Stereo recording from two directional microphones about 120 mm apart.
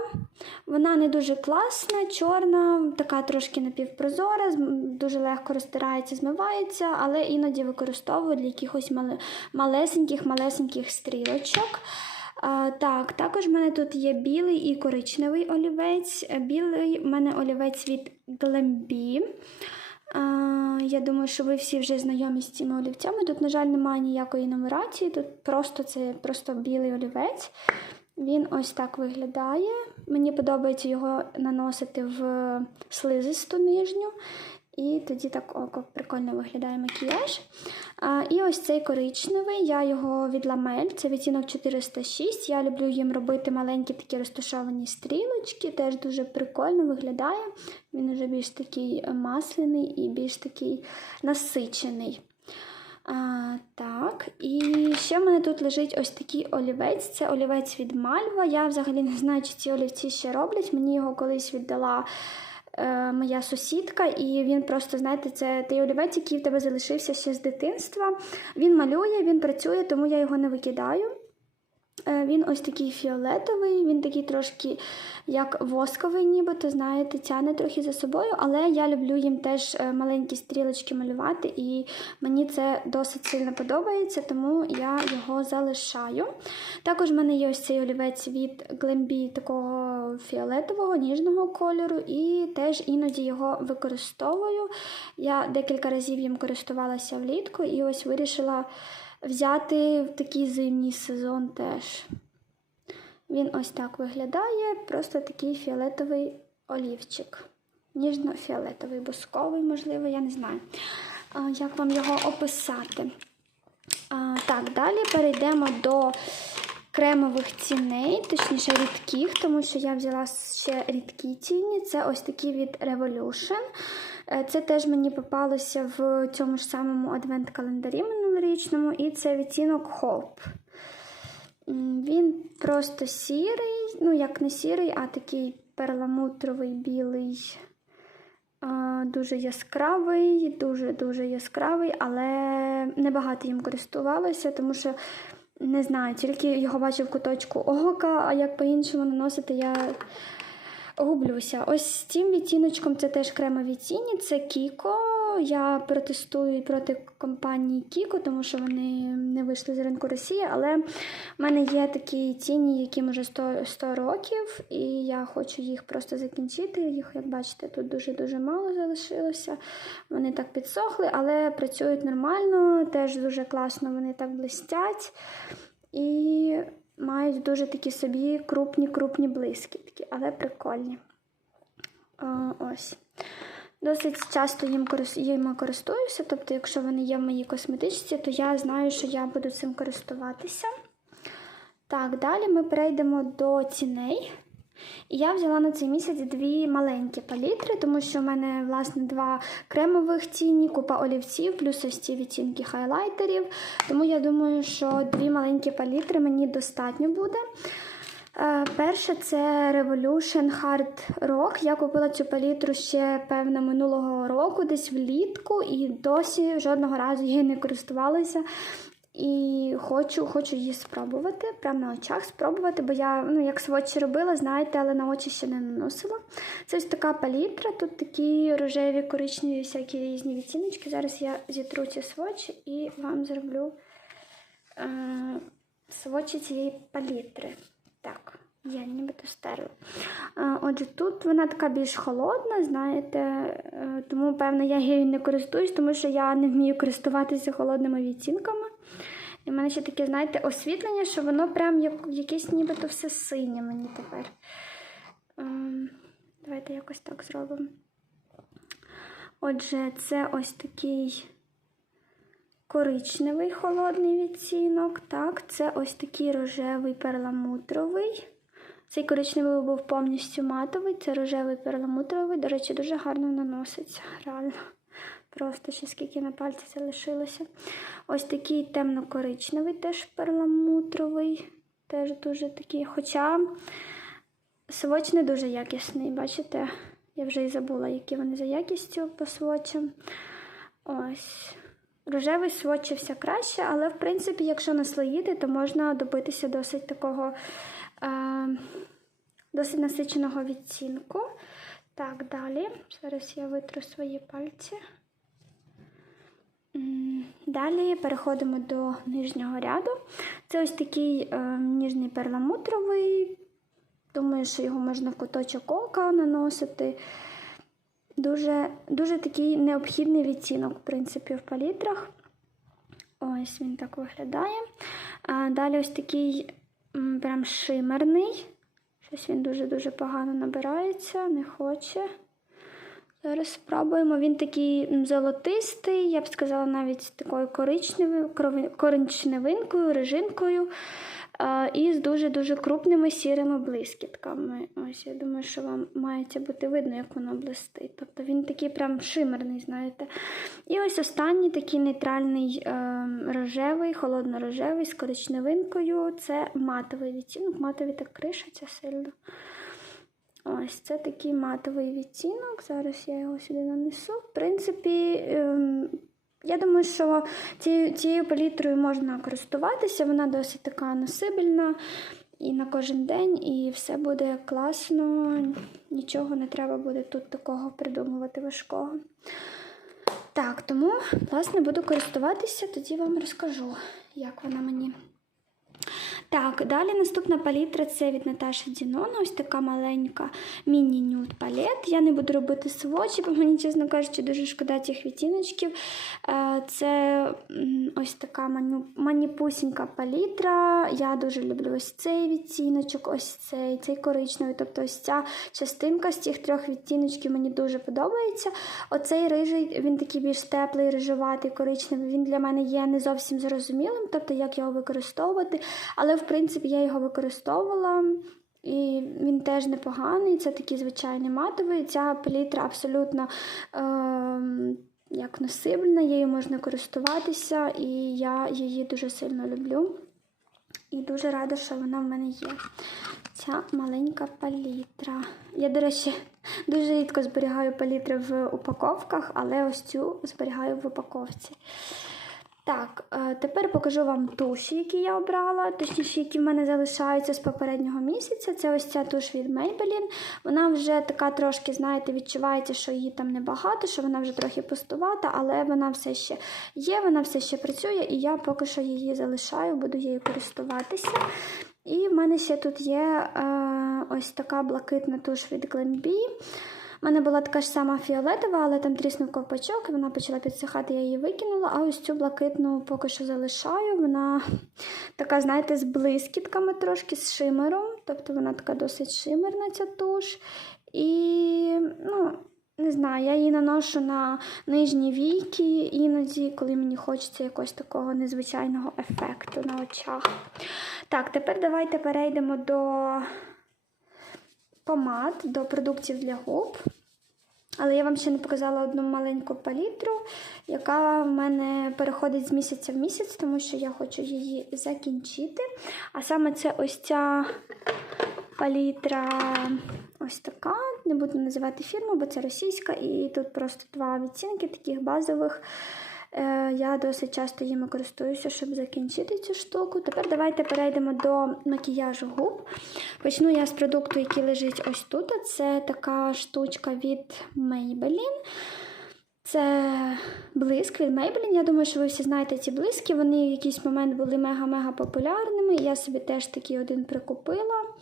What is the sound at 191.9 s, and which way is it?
Speech, 35° right (ahead or behind).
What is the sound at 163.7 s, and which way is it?
Speech, 35° right (ahead or behind).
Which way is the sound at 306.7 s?
10° right (ahead or behind).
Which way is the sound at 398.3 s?
25° right (ahead or behind).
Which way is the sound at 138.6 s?
20° right (ahead or behind).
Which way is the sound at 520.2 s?
25° right (ahead or behind).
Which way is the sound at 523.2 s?
90° right.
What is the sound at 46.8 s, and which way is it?
Speech, 30° right (ahead or behind).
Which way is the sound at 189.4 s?
20° right (ahead or behind).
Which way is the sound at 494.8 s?
30° right (ahead or behind).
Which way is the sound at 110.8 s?
40° right (ahead or behind).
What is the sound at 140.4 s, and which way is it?
Speech, 20° right (ahead or behind).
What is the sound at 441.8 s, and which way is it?
Speech, 45° right (ahead or behind).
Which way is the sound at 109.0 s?
55° right (ahead or behind).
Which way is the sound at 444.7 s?
15° right (ahead or behind).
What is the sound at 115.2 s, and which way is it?
Speech, 30° right (ahead or behind).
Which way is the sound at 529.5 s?
40° right (ahead or behind).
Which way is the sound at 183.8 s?
15° right (ahead or behind).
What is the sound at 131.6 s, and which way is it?
Speech, 35° right (ahead or behind).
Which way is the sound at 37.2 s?
35° right (ahead or behind).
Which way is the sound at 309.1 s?
15° right (ahead or behind).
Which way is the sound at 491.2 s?
10° right (ahead or behind).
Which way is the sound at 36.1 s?
50° right (ahead or behind).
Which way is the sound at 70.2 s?
20° right (ahead or behind).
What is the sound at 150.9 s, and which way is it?
A woman's voice, 50° right (ahead or behind).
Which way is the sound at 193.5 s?
40° right (ahead or behind).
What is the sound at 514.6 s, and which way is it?
Speech, 20° right (ahead or behind).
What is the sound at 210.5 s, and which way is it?
A woman's voice, 30° right (ahead or behind).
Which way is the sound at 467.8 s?
30° right (ahead or behind).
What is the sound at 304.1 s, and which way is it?
Speech, 5° right (ahead or behind).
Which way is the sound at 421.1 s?
30° right (ahead or behind).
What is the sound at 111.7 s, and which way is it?
Speech, 15° right (ahead or behind).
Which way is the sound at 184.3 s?
25° right (ahead or behind).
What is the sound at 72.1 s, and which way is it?
Speech, 35° right (ahead or behind).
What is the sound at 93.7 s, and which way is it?
A woman's voice, 40° right (ahead or behind).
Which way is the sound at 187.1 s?
40° right (ahead or behind).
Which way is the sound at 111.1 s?
25° right (ahead or behind).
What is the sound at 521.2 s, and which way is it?
Speech, 30° right (ahead or behind).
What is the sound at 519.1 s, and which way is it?
Speech, 30° right (ahead or behind).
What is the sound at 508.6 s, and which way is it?
A woman's voice, 5° right (ahead or behind).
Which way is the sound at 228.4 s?
5° left (ahead or behind).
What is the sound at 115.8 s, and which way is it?
Speech, 50° right (ahead or behind).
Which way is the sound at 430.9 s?
20° right (ahead or behind).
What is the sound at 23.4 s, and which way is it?
Speech, 40° right (ahead or behind).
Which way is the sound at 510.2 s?
25° right (ahead or behind).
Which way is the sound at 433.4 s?
30° right (ahead or behind).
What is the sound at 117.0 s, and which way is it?
Speech, 40° right (ahead or behind).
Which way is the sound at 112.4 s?
55° right (ahead or behind).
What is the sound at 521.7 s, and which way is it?
Speech, 50° right (ahead or behind).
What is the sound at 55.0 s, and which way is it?
Speech, 40° right (ahead or behind).